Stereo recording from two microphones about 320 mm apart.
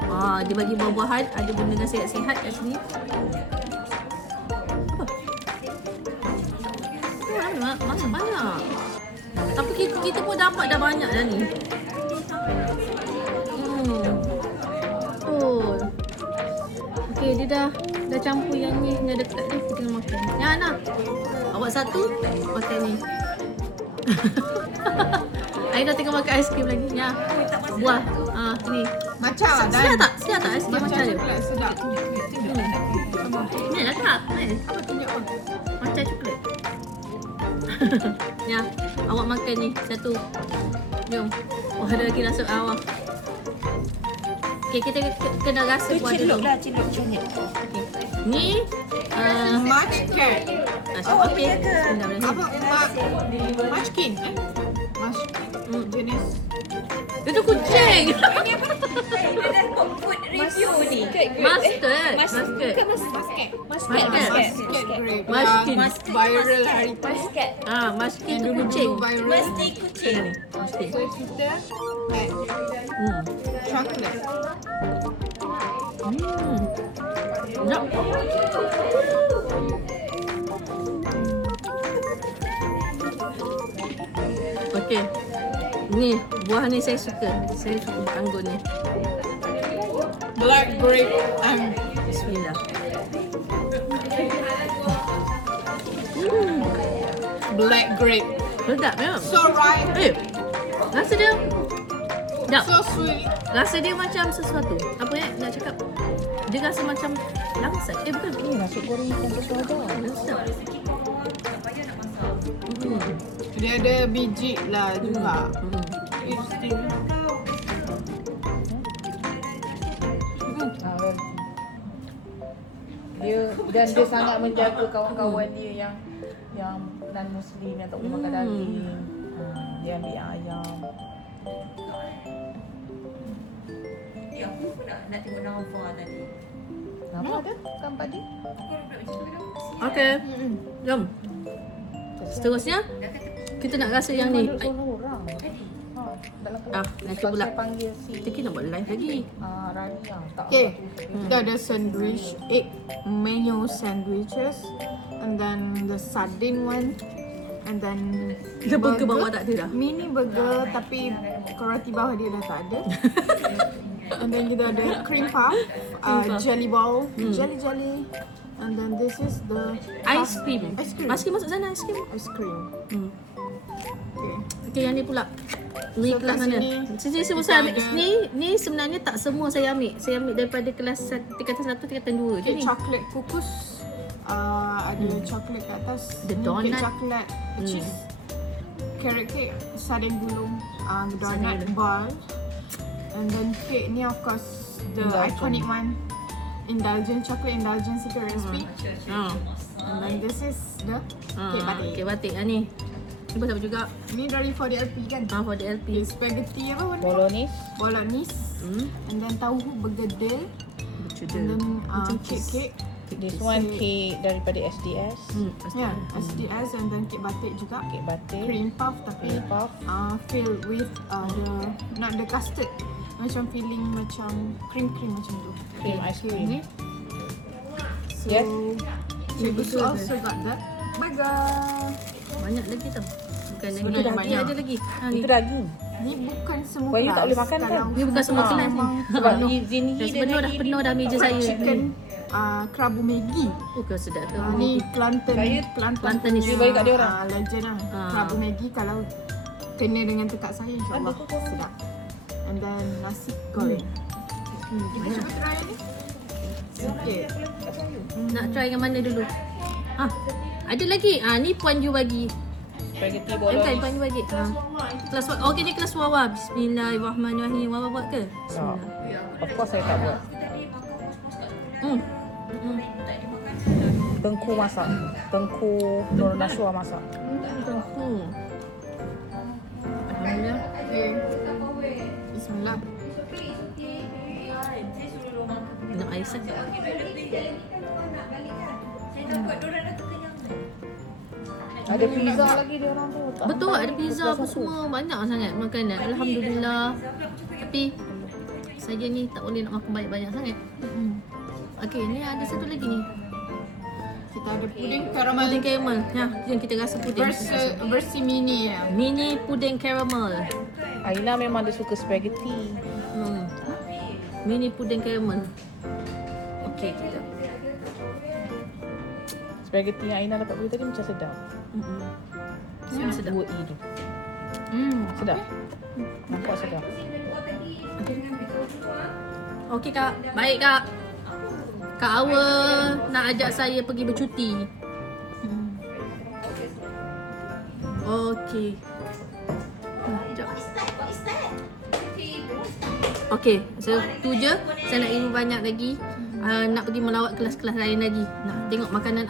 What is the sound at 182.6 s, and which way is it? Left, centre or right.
Speech, centre.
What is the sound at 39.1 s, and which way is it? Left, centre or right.
A woman's voice, centre.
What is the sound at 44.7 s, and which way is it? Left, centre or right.
A woman's voice, centre.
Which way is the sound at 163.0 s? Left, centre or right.
Centre.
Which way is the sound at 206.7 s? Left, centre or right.
Centre.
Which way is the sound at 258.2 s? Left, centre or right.
Centre.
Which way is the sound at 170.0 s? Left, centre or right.
Centre.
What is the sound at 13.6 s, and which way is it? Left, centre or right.
Music, centre.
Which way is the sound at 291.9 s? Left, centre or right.
Centre.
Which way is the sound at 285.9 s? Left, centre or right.
Centre.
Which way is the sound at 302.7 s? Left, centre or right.
Centre.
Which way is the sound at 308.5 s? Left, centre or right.
Centre.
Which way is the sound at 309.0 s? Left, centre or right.
Centre.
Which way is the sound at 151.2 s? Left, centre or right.
Centre.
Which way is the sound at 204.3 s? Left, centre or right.
Centre.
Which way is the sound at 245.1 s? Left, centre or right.
Centre.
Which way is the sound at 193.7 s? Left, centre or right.
Centre.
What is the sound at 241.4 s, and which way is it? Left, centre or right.
A woman's voice, centre.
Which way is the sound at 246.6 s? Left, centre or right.
Centre.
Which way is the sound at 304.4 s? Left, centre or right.
Centre.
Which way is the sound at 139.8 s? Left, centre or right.
Centre.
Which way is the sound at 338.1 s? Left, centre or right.
Centre.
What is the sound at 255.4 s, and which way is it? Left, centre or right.
A woman's voice, centre.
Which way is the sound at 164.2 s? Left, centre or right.
Centre.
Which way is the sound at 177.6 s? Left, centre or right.
Centre.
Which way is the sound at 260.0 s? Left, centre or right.
Centre.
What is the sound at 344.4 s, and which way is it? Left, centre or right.
A woman's voice, centre.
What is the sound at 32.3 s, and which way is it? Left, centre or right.
Music, centre.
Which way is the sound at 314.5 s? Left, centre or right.
Centre.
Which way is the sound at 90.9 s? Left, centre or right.
Centre.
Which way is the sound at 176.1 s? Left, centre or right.
Centre.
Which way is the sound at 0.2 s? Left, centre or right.
Centre.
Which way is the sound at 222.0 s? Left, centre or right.
Centre.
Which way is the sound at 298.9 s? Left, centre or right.
Centre.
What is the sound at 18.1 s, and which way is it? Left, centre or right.
A woman's voice, centre.